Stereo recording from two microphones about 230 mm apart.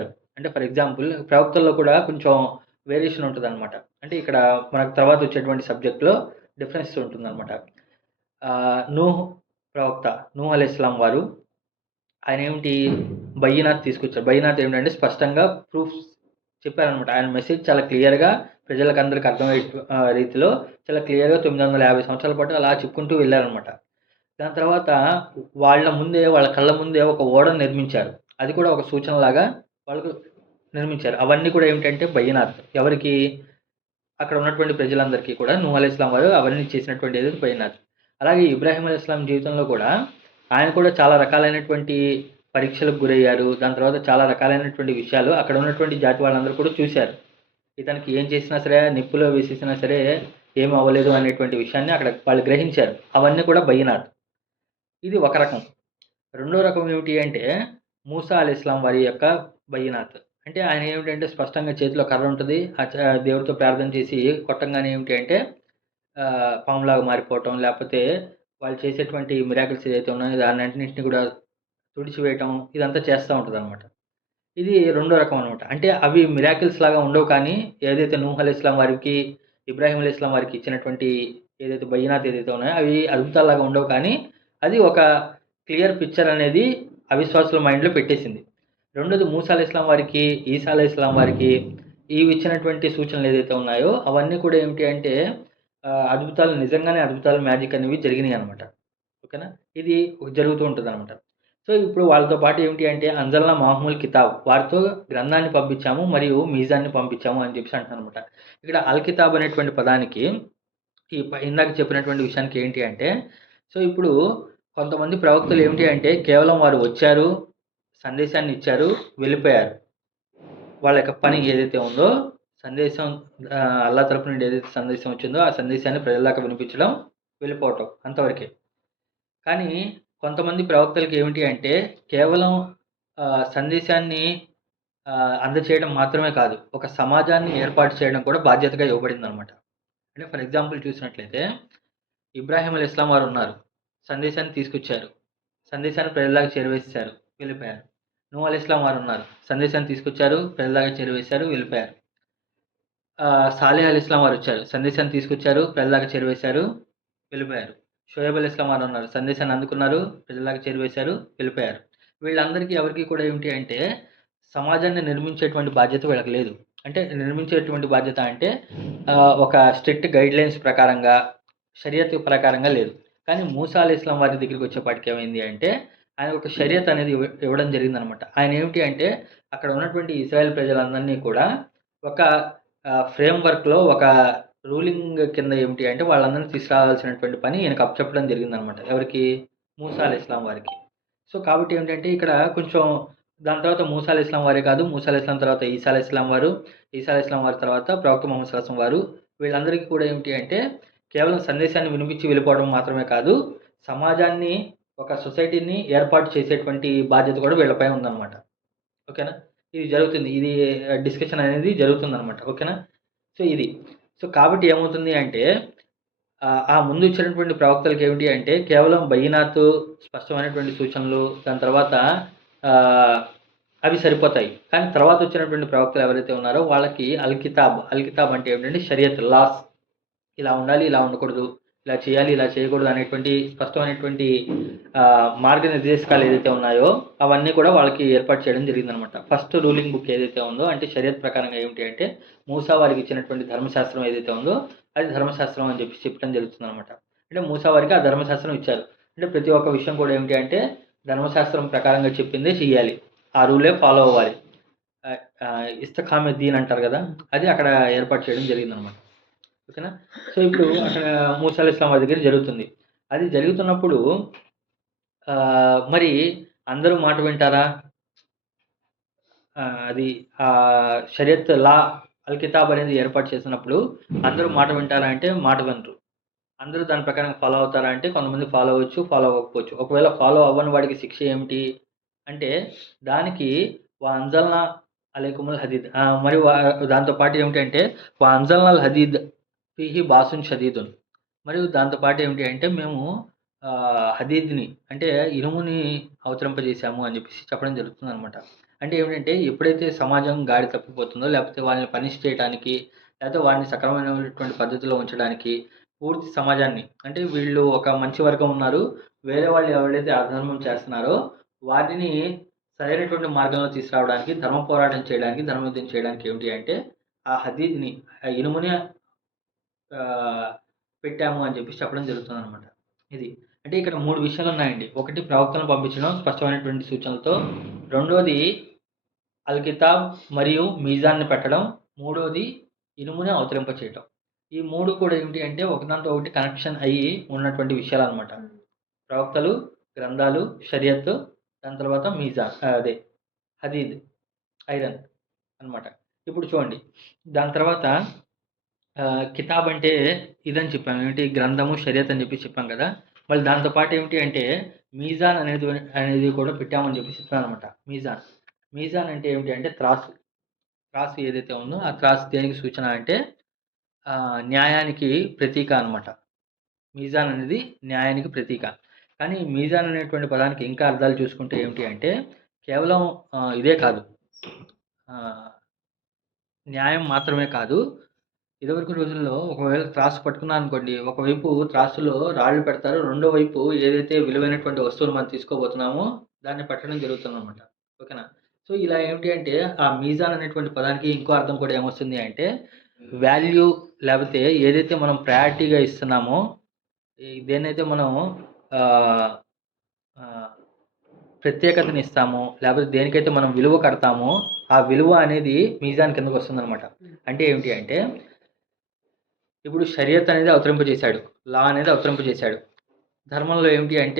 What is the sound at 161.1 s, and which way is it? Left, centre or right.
Speech, right.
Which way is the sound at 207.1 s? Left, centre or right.
Right.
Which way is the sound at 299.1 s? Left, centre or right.
Right.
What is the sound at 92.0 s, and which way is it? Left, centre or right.
A man's voice, right.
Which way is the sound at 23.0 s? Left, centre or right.
Right.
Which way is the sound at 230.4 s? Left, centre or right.
Right.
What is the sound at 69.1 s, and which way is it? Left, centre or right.
Speech, right.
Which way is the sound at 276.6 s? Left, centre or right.
Right.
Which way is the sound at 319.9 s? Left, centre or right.
Right.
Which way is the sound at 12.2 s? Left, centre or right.
Right.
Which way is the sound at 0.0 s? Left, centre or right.
Right.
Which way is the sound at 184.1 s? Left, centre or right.
Right.